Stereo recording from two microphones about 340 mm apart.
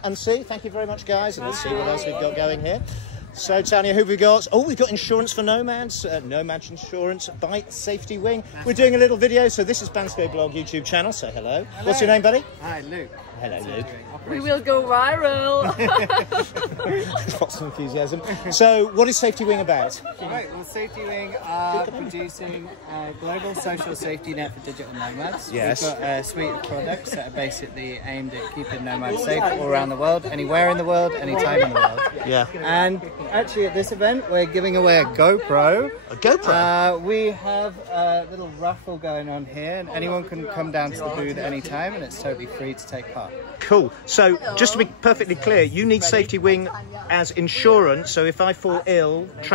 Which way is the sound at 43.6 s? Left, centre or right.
Left.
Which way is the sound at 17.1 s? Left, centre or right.
Centre.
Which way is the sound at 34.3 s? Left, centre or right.
Right.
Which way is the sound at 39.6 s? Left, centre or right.
Centre.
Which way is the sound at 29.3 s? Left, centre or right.
Centre.